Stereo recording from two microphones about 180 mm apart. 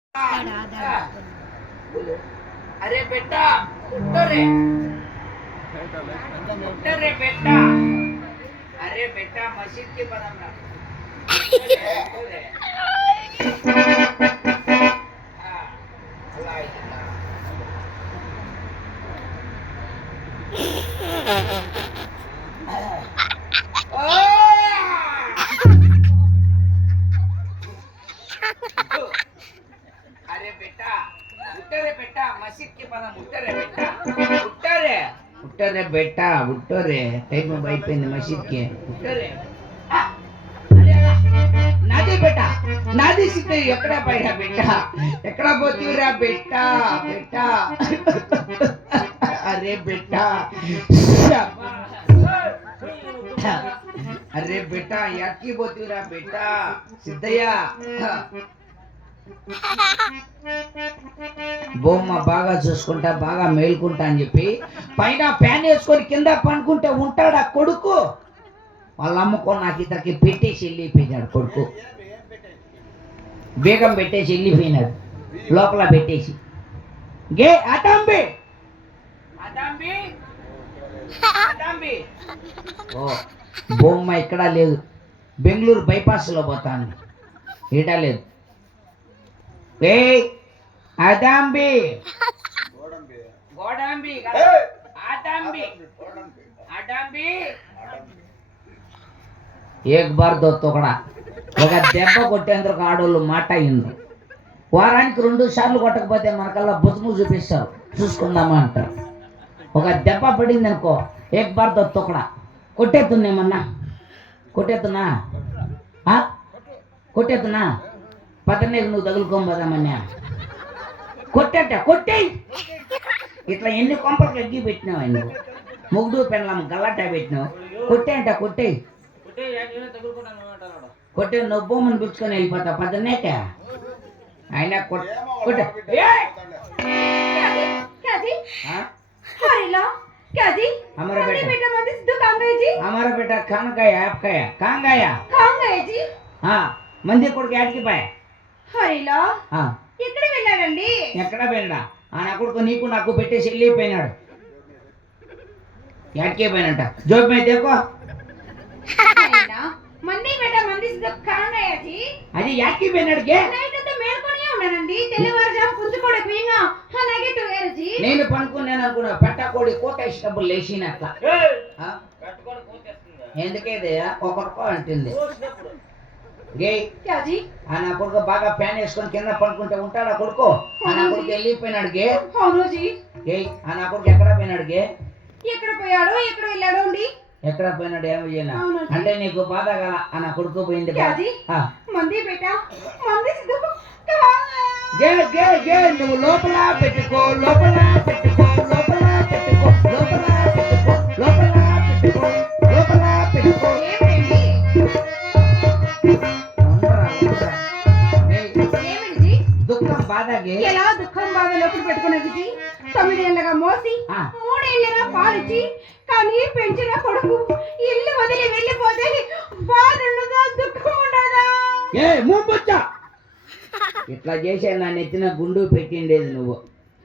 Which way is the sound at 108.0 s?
Centre (ahead or behind).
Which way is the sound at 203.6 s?
Centre (ahead or behind).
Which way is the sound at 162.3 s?
10° left (ahead or behind).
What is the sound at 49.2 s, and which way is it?
Throat clearing, centre (ahead or behind).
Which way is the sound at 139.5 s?
10° left (ahead or behind).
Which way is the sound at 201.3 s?
10° left (ahead or behind).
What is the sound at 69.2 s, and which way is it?
Speech, 10° left (ahead or behind).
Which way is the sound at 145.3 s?
15° left (ahead or behind).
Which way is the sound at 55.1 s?
10° left (ahead or behind).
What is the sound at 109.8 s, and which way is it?
Speech, 10° left (ahead or behind).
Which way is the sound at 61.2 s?
5° right (ahead or behind).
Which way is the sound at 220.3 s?
10° left (ahead or behind).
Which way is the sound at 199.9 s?
10° left (ahead or behind).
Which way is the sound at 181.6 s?
Centre (ahead or behind).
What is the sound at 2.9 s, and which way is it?
A man's voice, 15° right (ahead or behind).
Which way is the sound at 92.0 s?
5° right (ahead or behind).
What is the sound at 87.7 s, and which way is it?
Speech, 5° left (ahead or behind).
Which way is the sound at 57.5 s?
10° left (ahead or behind).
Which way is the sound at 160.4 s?
10° left (ahead or behind).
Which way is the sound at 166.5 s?
5° left (ahead or behind).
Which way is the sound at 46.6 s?
Centre (ahead or behind).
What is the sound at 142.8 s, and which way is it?
Speech, 15° left (ahead or behind).